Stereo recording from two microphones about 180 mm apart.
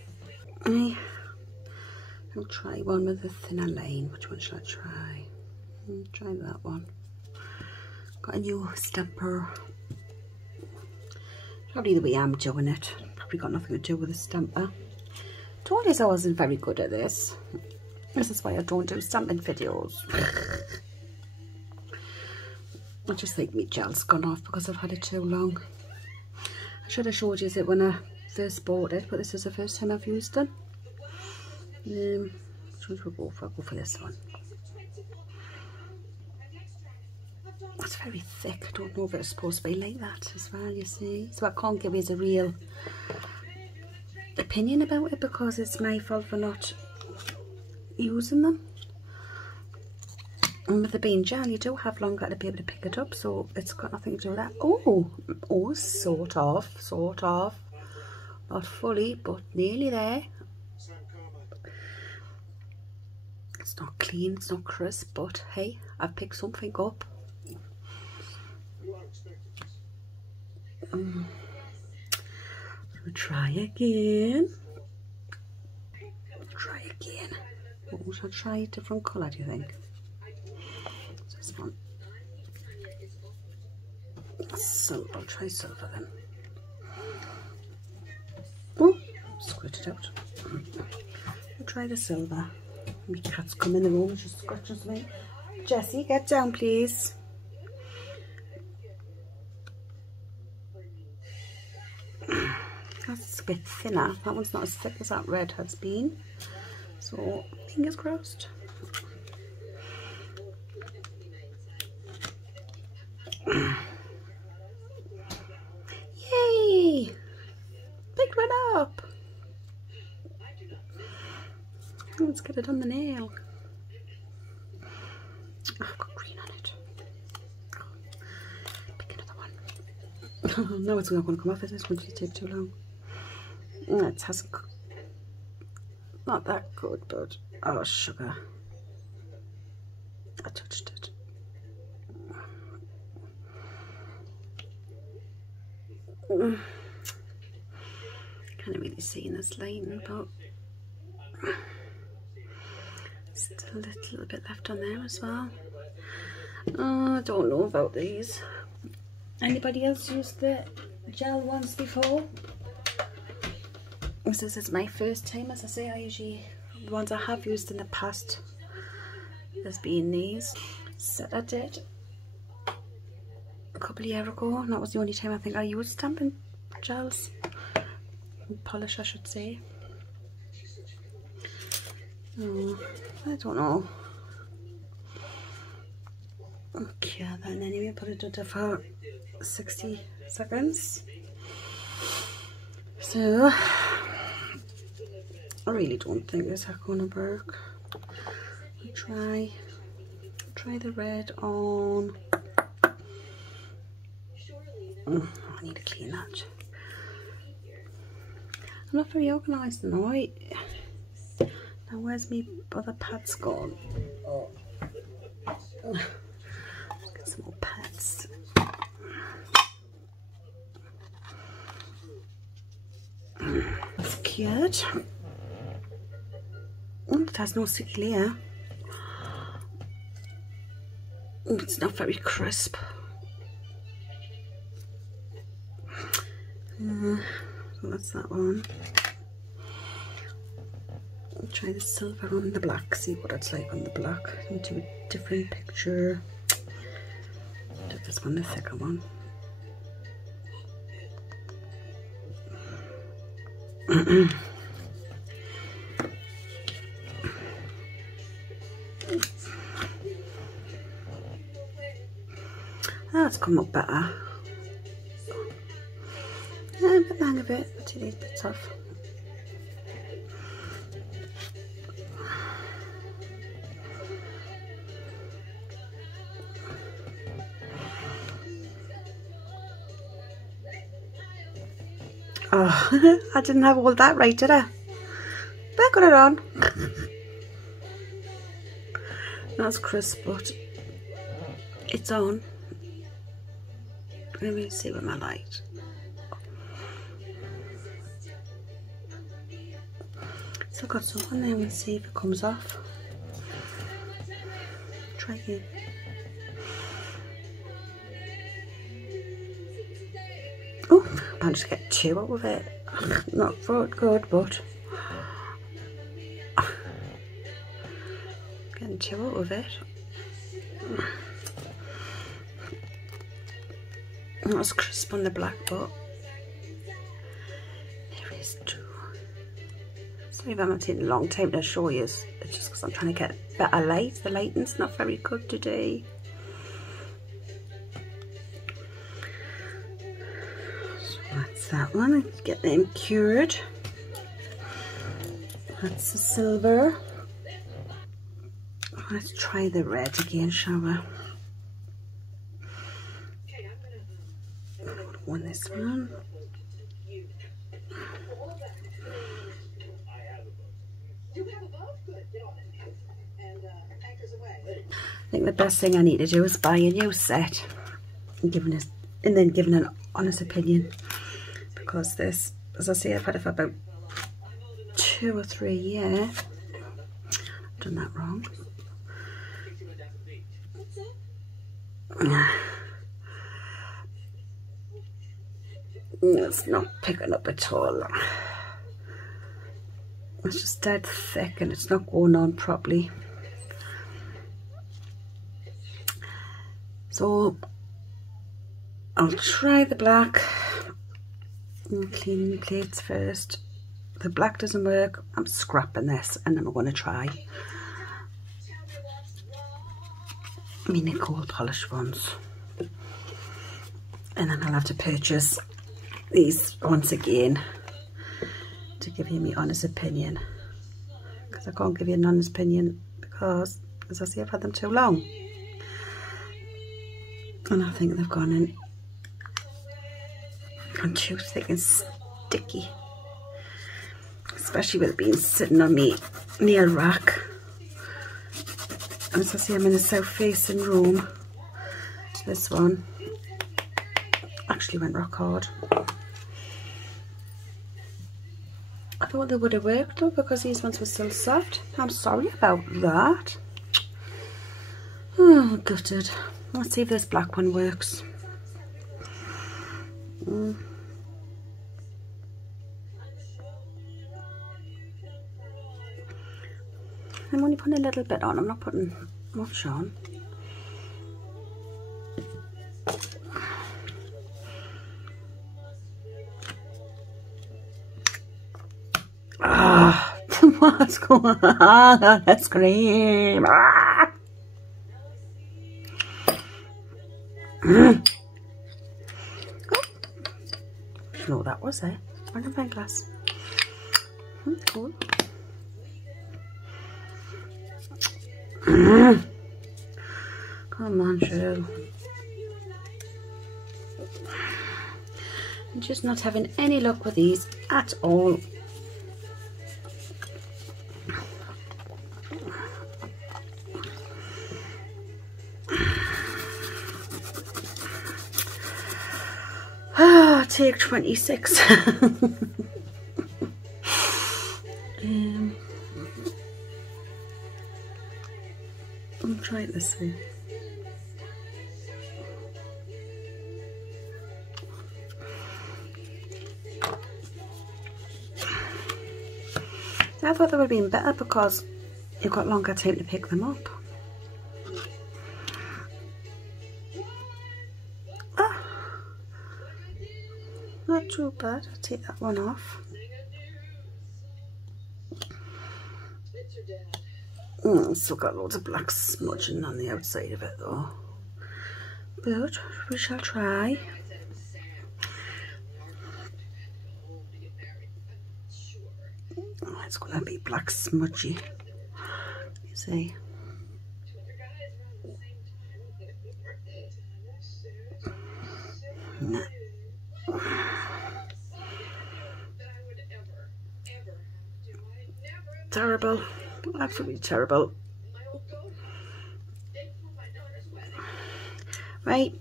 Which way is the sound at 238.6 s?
15° left (ahead or behind).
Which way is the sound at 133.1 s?
10° right (ahead or behind).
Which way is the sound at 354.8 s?
10° right (ahead or behind).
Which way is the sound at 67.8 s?
20° right (ahead or behind).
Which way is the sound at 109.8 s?
10° right (ahead or behind).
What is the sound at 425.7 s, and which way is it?
Music, 15° right (ahead or behind).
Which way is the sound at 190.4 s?
35° right (ahead or behind).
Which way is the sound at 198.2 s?
25° right (ahead or behind).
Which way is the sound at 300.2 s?
20° right (ahead or behind).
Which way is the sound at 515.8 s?
5° right (ahead or behind).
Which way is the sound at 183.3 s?
25° right (ahead or behind).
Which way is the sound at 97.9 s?
5° right (ahead or behind).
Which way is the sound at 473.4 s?
20° right (ahead or behind).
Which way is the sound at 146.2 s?
10° right (ahead or behind).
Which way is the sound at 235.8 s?
Centre (ahead or behind).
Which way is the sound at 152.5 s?
15° right (ahead or behind).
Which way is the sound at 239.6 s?
25° right (ahead or behind).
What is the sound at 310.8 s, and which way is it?
Speech, 15° right (ahead or behind).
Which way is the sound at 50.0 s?
25° right (ahead or behind).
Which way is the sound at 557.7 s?
20° right (ahead or behind).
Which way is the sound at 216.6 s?
10° right (ahead or behind).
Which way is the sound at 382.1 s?
15° right (ahead or behind).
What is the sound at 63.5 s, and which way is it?
Speech, 25° right (ahead or behind).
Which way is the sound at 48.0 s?
20° right (ahead or behind).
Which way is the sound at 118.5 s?
20° right (ahead or behind).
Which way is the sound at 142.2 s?
20° right (ahead or behind).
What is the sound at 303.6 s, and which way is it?
Music, 20° right (ahead or behind).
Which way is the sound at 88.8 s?
25° right (ahead or behind).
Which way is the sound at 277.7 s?
10° right (ahead or behind).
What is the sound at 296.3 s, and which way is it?
Whispering, 5° left (ahead or behind).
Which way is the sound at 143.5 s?
20° right (ahead or behind).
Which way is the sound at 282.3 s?
20° right (ahead or behind).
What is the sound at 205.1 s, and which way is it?
Speech, 30° right (ahead or behind).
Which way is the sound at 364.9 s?
25° right (ahead or behind).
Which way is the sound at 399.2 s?
20° right (ahead or behind).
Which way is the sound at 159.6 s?
40° left (ahead or behind).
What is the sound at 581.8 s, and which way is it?
Neigh, 15° right (ahead or behind).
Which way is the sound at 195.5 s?
25° right (ahead or behind).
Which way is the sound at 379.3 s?
10° right (ahead or behind).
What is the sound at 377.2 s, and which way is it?
Whispering, 5° right (ahead or behind).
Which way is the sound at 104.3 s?
25° right (ahead or behind).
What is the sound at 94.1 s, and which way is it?
Speech, 10° left (ahead or behind).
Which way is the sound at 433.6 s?
10° right (ahead or behind).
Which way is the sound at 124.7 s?
15° right (ahead or behind).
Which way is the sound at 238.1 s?
5° right (ahead or behind).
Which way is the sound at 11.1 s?
25° right (ahead or behind).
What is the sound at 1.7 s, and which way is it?
Speech, 25° right (ahead or behind).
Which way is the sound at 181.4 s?
40° right (ahead or behind).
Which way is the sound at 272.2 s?
20° right (ahead or behind).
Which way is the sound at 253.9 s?
10° right (ahead or behind).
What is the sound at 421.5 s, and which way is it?
Speech, 15° right (ahead or behind).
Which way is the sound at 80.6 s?
35° right (ahead or behind).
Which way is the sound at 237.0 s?
5° right (ahead or behind).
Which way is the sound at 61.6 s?
20° right (ahead or behind).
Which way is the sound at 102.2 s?
10° right (ahead or behind).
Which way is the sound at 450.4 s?
30° right (ahead or behind).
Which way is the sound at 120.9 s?
15° right (ahead or behind).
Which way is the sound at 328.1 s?
5° right (ahead or behind).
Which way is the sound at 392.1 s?
20° right (ahead or behind).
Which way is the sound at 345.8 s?
Centre (ahead or behind).